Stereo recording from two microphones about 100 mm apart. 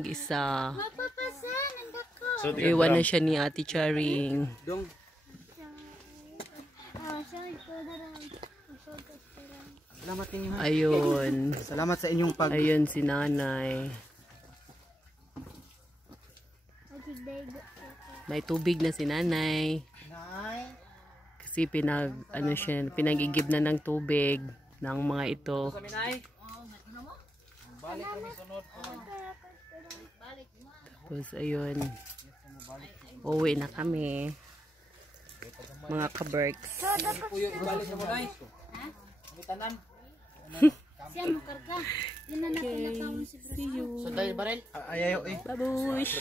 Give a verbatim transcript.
Isa. Iwan na siya ni Ate Charing. Salamat ninyo. Ayun. Salamat sa inyong pag... Ayun si nanay. May tubig na si nanay. Kasi pinag, ano siya, pinag-igib na ng tubig ng mga ito. Tapos ayun. Uwi na kami. Mga ka-berks. Okay. See you. Babush.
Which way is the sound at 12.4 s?
20° left (ahead or behind).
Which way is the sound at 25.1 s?
5° right (ahead or behind).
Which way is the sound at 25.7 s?
10° left (ahead or behind).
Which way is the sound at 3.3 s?
5° left (ahead or behind).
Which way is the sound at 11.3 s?
30° left (ahead or behind).